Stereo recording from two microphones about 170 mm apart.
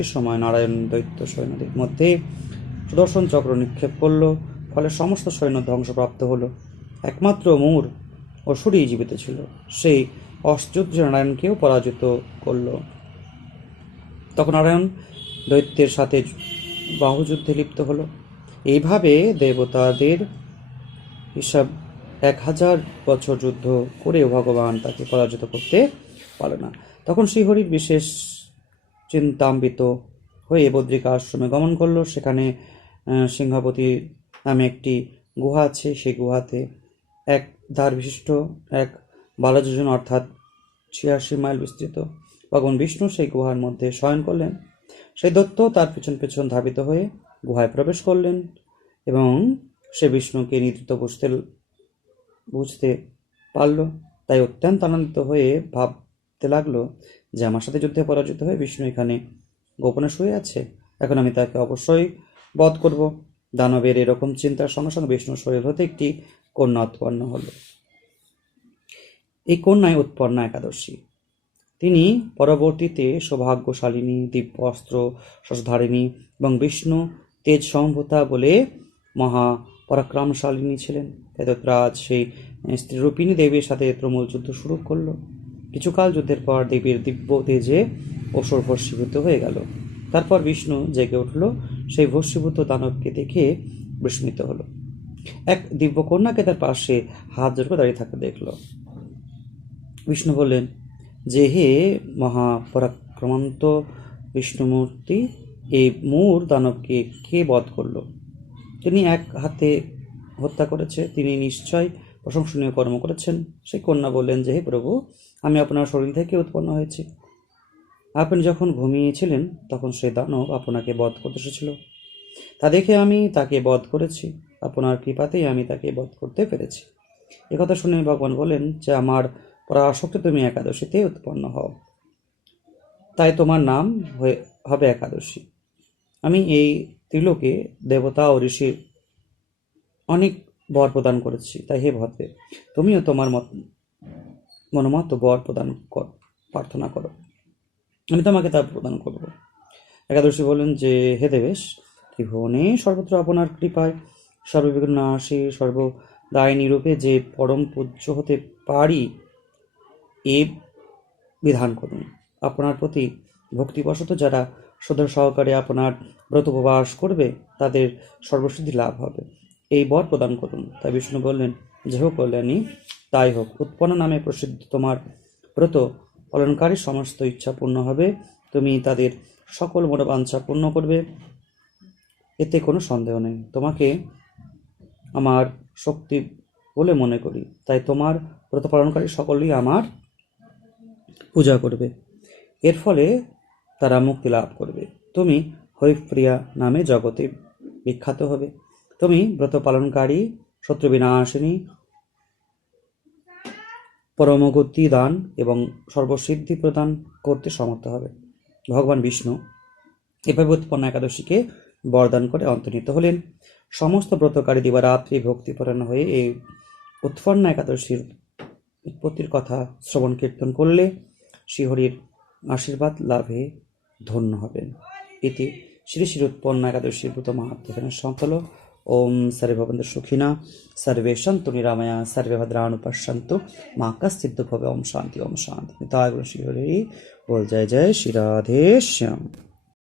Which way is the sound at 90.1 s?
30° left (ahead or behind).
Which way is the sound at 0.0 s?
30° left (ahead or behind).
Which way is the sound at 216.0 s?
30° left (ahead or behind).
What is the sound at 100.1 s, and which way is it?
Speech, 30° left (ahead or behind).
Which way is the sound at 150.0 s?
30° left (ahead or behind).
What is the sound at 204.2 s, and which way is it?
Speech, 20° left (ahead or behind).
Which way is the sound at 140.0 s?
30° left (ahead or behind).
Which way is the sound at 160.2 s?
30° left (ahead or behind).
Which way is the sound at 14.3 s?
30° left (ahead or behind).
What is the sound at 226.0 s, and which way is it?
Speech, 30° left (ahead or behind).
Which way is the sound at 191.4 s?
20° left (ahead or behind).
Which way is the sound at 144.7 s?
30° left (ahead or behind).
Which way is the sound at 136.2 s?
30° left (ahead or behind).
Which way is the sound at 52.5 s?
30° left (ahead or behind).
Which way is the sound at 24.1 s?
30° left (ahead or behind).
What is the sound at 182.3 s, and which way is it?
Speech, 30° left (ahead or behind).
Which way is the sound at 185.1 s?
30° left (ahead or behind).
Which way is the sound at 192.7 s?
30° left (ahead or behind).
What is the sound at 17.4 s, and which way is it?
Speech, 30° left (ahead or behind).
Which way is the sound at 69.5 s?
25° left (ahead or behind).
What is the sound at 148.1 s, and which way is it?
Speech, 30° left (ahead or behind).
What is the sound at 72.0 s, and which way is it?
Speech, 30° left (ahead or behind).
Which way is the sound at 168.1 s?
30° left (ahead or behind).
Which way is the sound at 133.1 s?
30° left (ahead or behind).